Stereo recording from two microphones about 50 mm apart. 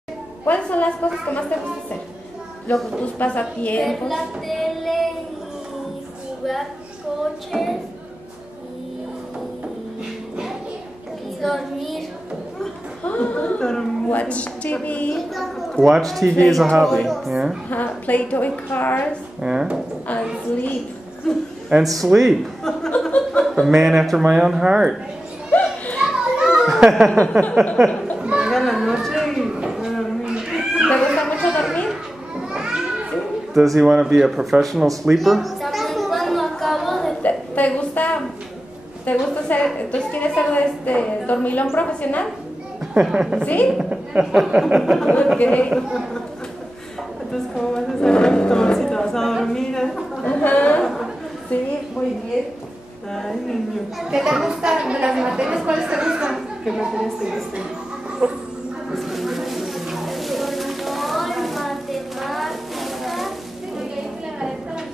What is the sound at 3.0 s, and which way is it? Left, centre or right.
Speech, left.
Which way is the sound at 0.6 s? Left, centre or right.
Left.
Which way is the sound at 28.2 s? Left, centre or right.
Centre.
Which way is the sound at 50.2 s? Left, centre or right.
Left.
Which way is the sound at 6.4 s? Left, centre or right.
Centre.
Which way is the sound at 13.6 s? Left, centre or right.
Centre.